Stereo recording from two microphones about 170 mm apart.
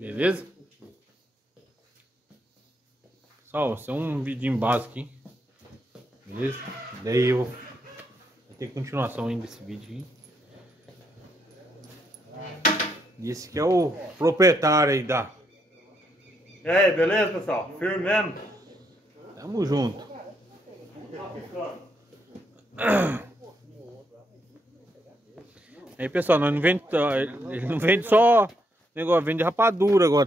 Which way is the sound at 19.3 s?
20° right (ahead or behind).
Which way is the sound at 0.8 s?
5° right (ahead or behind).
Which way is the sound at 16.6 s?
5° left (ahead or behind).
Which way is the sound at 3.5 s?
10° right (ahead or behind).